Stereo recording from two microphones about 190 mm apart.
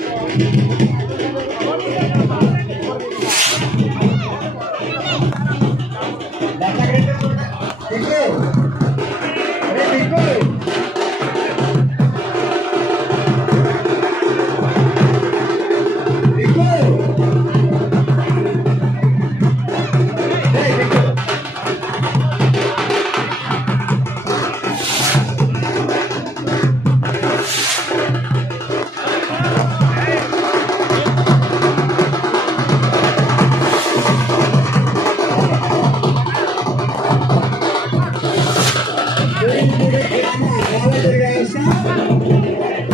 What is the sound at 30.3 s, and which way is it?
Music, 15° left (ahead or behind).